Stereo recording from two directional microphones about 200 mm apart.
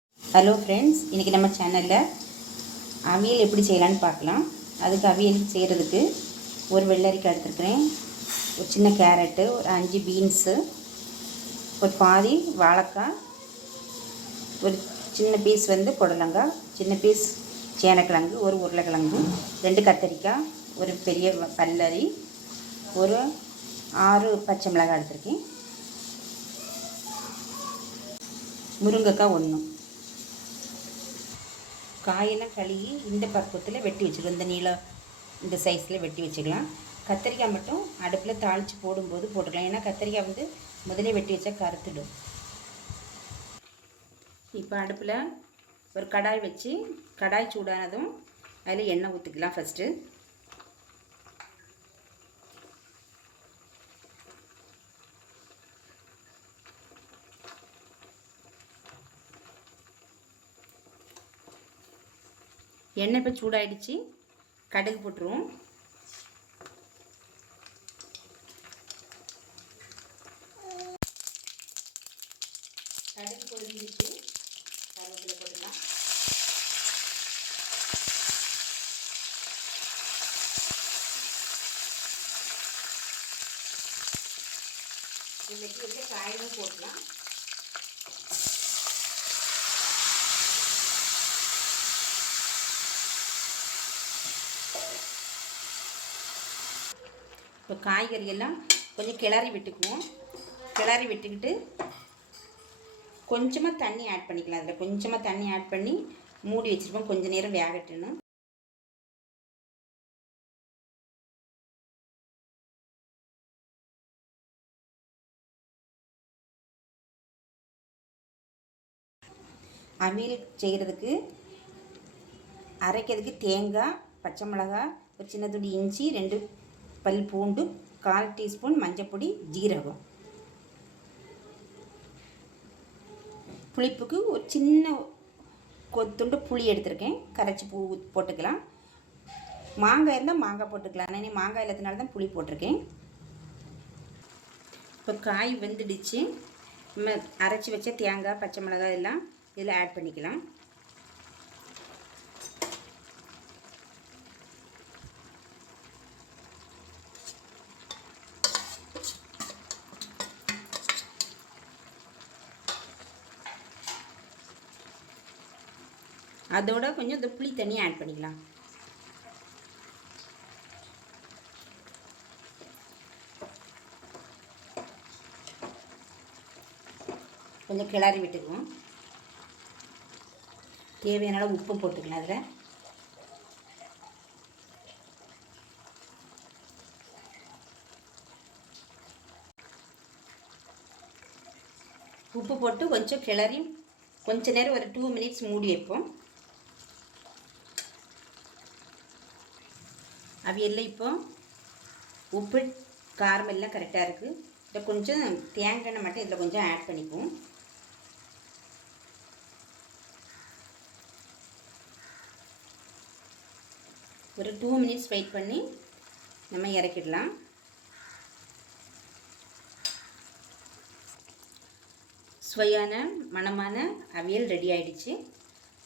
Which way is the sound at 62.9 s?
60° right (ahead or behind).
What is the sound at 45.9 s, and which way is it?
Speech, 60° right (ahead or behind).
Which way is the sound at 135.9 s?
35° right (ahead or behind).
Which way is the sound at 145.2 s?
60° right (ahead or behind).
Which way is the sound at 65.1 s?
60° right (ahead or behind).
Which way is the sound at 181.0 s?
50° right (ahead or behind).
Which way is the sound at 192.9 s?
55° right (ahead or behind).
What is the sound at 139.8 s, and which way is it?
A woman's voice, 35° right (ahead or behind).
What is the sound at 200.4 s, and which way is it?
Speech, 60° right (ahead or behind).